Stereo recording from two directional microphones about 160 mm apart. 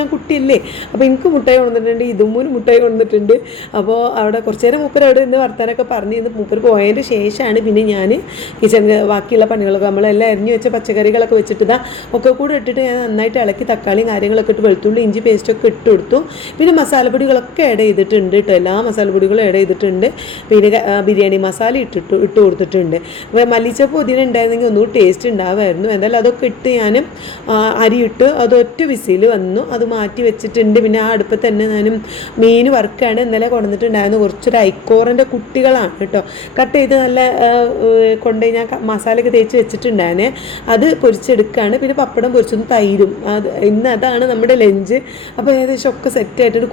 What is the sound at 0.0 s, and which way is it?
A woman's voice, 35° left (ahead or behind).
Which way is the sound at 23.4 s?
35° left (ahead or behind).